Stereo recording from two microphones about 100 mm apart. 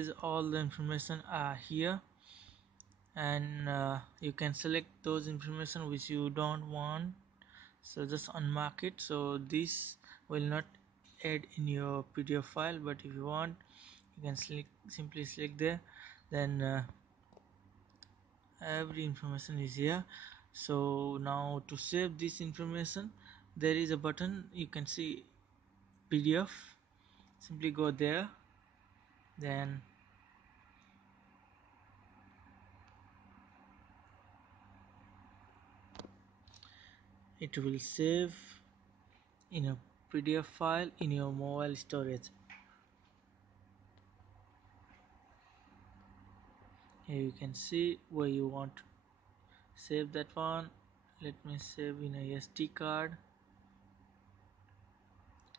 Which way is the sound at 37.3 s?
15° right (ahead or behind).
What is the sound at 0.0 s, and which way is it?
Speech, 20° right (ahead or behind).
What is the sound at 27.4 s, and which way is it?
Speech, 20° right (ahead or behind).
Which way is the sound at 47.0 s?
15° right (ahead or behind).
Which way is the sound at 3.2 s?
25° right (ahead or behind).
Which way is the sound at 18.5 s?
25° right (ahead or behind).